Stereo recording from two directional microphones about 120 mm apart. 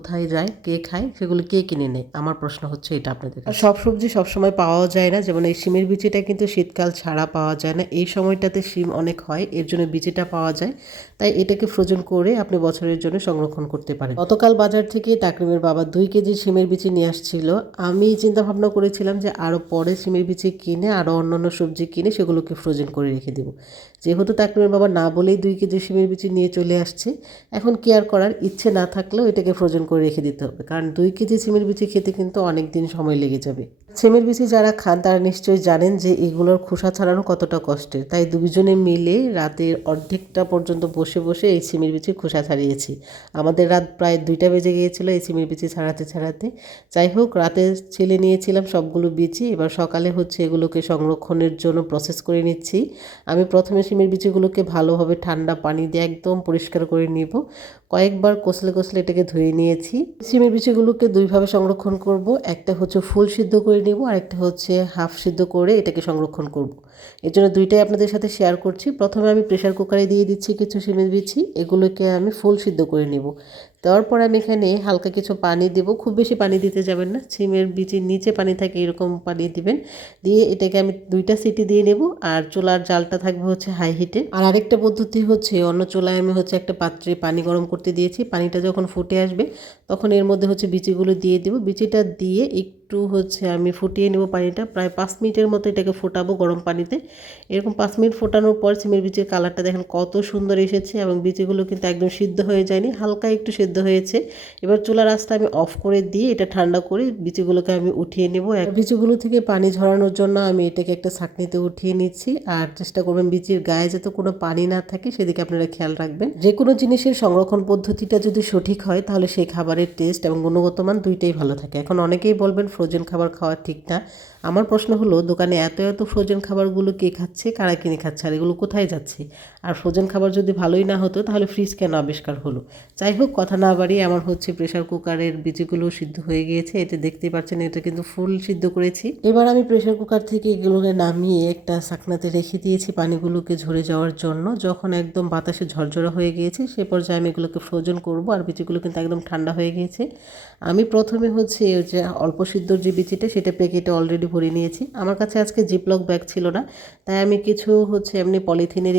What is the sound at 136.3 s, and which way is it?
Speech, 20° right (ahead or behind).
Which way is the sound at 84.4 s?
35° right (ahead or behind).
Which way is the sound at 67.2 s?
20° right (ahead or behind).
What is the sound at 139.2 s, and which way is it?
Speech, 30° right (ahead or behind).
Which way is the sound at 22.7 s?
25° right (ahead or behind).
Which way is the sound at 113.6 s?
25° right (ahead or behind).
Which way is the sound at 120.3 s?
10° right (ahead or behind).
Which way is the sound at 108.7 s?
25° right (ahead or behind).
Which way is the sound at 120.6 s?
20° right (ahead or behind).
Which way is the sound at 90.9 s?
20° right (ahead or behind).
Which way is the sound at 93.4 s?
15° right (ahead or behind).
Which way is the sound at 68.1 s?
25° right (ahead or behind).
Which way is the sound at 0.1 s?
30° right (ahead or behind).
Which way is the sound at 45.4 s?
25° right (ahead or behind).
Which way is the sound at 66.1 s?
10° right (ahead or behind).